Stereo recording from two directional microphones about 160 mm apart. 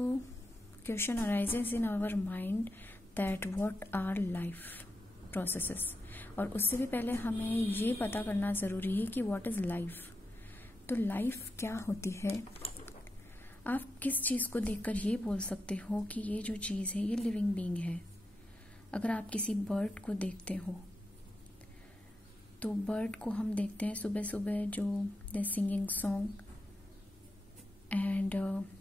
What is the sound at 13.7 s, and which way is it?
A woman's voice, 10° left (ahead or behind).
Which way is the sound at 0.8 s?
15° left (ahead or behind).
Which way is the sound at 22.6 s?
5° left (ahead or behind).